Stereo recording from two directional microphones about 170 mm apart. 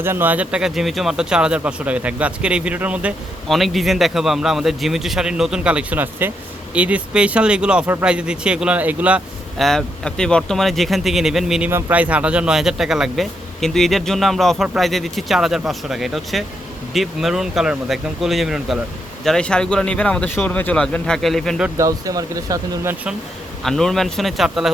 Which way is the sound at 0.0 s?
15° right (ahead or behind).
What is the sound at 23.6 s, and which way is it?
Speech, centre (ahead or behind).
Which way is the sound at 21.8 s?
20° right (ahead or behind).